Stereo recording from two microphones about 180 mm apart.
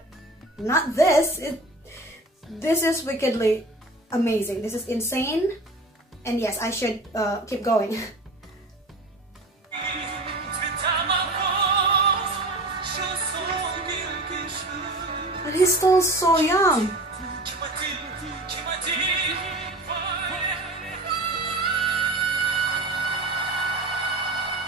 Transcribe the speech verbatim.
Not this. It, this is wickedly amazing. This is insane. And yes, I should uh, keep going. And he's still so young.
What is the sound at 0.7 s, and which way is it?
A woman's voice, 15° left (ahead or behind).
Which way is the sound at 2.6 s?
15° left (ahead or behind).